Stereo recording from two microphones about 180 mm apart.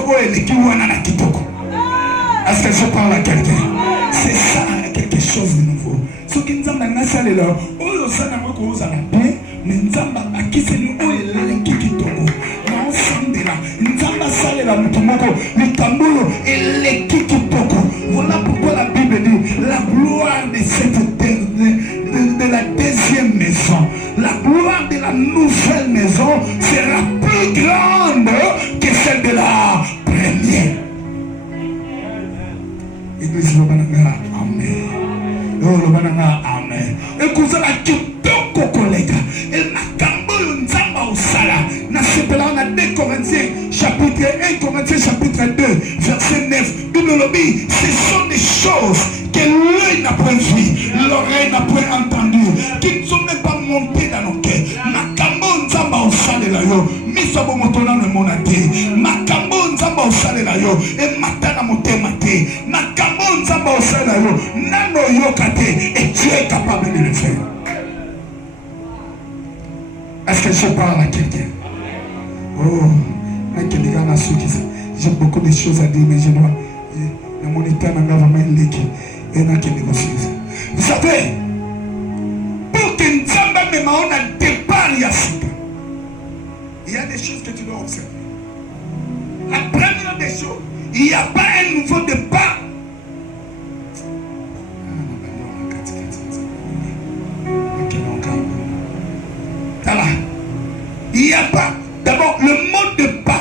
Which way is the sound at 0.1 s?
65° left (ahead or behind).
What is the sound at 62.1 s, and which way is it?
Music, 60° left (ahead or behind).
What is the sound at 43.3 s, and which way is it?
Speech, 65° left (ahead or behind).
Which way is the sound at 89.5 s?
65° left (ahead or behind).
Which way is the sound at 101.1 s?
65° left (ahead or behind).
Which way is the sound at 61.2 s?
55° left (ahead or behind).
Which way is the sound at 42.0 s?
70° left (ahead or behind).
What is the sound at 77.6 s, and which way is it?
Speech, 65° left (ahead or behind).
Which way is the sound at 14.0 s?
75° left (ahead or behind).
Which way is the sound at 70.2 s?
65° left (ahead or behind).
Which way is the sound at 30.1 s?
75° left (ahead or behind).